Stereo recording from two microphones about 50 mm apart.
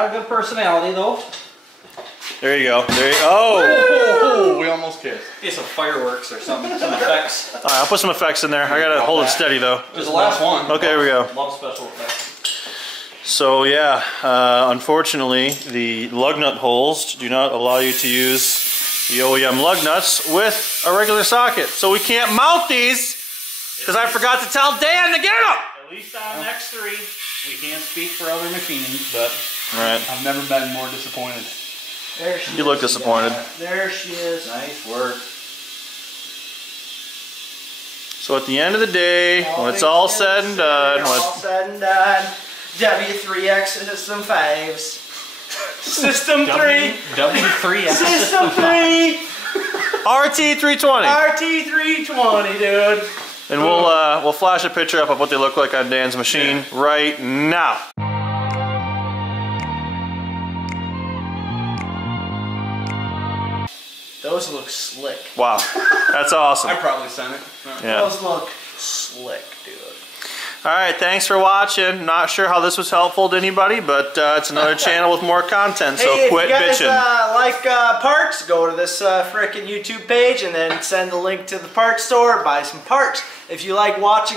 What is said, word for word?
A good personality though. There you go. There you Oh! We almost kissed. Get some fireworks or something. Some effects. Alright, I'll put some effects in there. I gotta hold it steady though. There's the last one. Okay, here we go. Love special effects. So yeah, uh, unfortunately, the lug nut holes do not allow you to use the O E M lug nuts with a regular socket. So we can't mount these because I forgot to tell Dan to get them. At least on X three. We can't speak for other machines, but right. I've never been more disappointed. There she you is, look disappointed. There she is. Nice work. So at the end of the day, all when it's all said and done, all said and done, W three X System fives. System three. W three X System three. R T three twenty. R T three twenty, dude. And we'll uh, we'll flash a picture up of what they look like on Dan's machine yeah. right now. Those look slick. Wow, that's awesome. I probably sent it. Right. Yeah. Those look slick, dude. All right, thanks for watching. Not sure how this was helpful to anybody, but uh, it's another channel with more content, so hey, quit bitching. If you guys uh, like uh, parts, go to this uh, frickin' YouTube page and then send the link to the parts store, buy some parts. If you like watching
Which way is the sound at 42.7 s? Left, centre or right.
Centre.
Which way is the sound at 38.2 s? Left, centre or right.
Centre.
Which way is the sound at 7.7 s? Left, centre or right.
Centre.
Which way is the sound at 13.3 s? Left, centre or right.
Centre.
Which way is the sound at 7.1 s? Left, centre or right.
Right.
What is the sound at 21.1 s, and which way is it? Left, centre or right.
Speech, centre.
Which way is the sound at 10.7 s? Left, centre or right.
Centre.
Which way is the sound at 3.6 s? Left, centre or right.
Centre.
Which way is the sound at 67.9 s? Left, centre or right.
Centre.